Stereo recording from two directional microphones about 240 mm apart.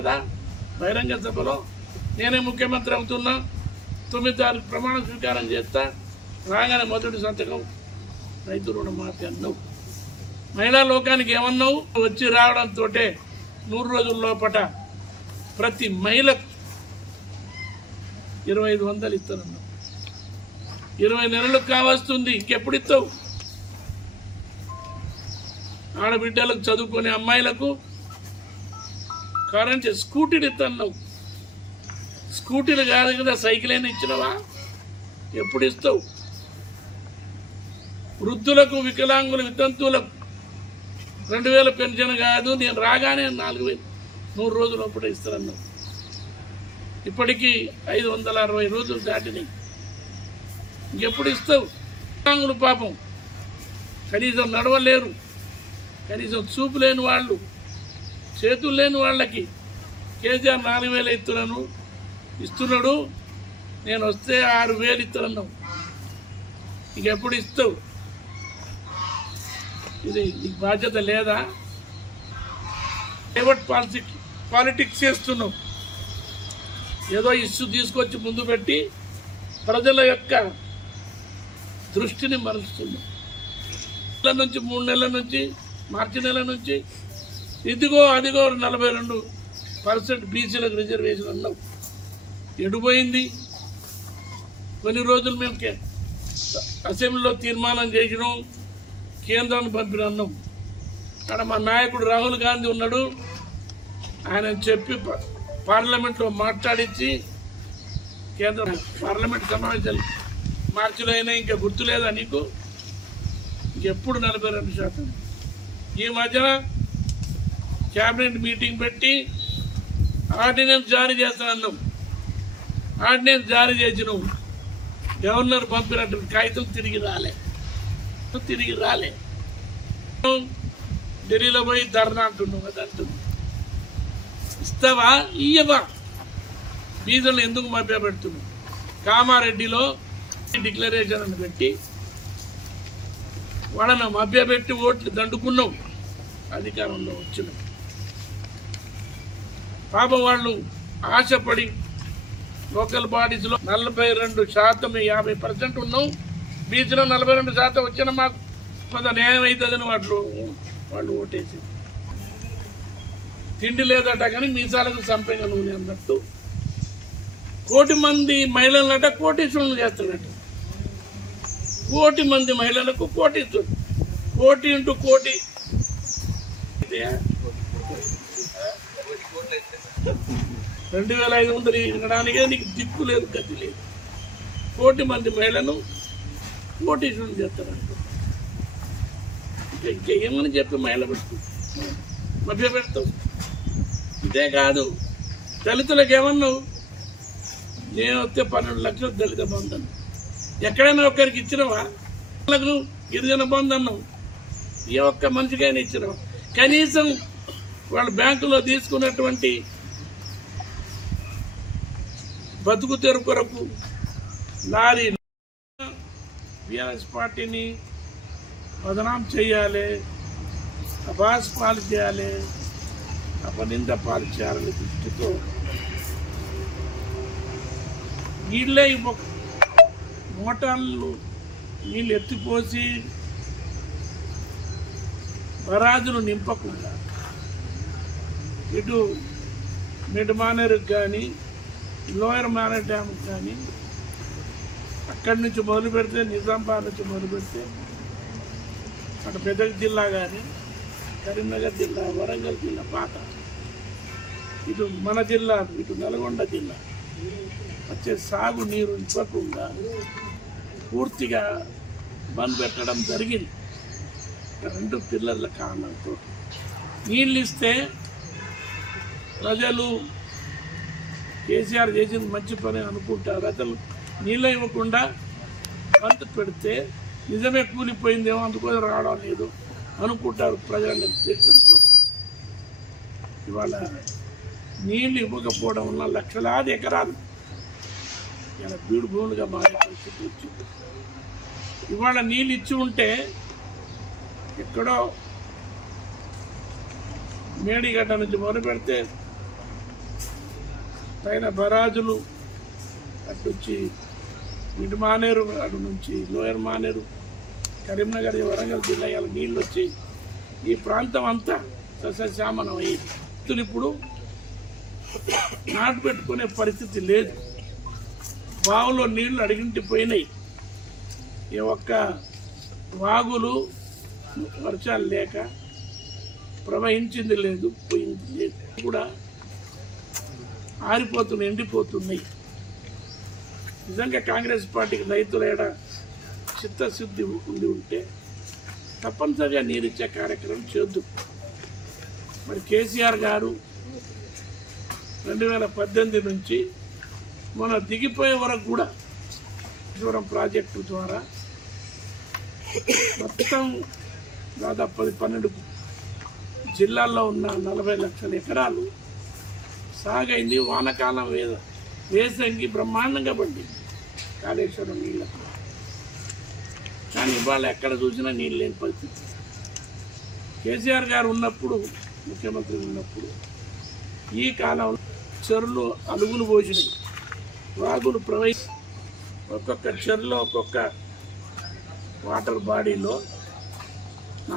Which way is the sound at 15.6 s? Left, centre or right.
Centre.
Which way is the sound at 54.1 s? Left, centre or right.
Centre.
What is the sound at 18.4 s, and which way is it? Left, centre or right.
Speech, centre.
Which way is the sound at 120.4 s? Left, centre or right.
Centre.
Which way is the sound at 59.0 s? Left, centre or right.
Centre.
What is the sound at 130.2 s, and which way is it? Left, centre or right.
A man's voice, centre.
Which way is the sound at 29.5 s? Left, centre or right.
Centre.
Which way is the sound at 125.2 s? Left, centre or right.
Centre.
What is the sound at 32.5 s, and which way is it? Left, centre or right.
A man's voice, centre.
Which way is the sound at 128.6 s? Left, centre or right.
Centre.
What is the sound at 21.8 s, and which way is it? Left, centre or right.
Speech, centre.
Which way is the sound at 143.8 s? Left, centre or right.
Centre.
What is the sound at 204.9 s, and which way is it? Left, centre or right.
Speech, centre.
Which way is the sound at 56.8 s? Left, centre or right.
Centre.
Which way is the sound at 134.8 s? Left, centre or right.
Centre.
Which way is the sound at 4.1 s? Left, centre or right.
Centre.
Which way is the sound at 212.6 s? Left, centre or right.
Centre.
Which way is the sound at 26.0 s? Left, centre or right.
Centre.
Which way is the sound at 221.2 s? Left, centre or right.
Right.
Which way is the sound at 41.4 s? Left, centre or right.
Centre.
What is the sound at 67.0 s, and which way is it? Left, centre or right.
A man's voice, centre.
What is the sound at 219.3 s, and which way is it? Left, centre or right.
Speech, centre.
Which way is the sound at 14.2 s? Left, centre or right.
Centre.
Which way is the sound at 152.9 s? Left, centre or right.
Centre.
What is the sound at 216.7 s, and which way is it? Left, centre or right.
Speech, right.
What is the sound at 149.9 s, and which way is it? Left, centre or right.
A man's voice, centre.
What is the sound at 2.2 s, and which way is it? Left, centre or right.
Speech, centre.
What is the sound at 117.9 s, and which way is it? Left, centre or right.
A man's voice, centre.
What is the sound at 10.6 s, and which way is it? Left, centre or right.
Speech, centre.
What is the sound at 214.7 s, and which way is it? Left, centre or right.
Speech, centre.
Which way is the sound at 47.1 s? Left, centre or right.
Centre.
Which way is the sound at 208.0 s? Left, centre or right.
Centre.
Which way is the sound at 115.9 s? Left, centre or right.
Centre.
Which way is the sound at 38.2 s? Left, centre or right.
Centre.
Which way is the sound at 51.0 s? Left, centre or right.
Centre.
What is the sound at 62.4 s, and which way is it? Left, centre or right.
A man's voice, centre.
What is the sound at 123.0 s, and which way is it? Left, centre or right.
A man's voice, centre.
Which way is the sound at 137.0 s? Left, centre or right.
Centre.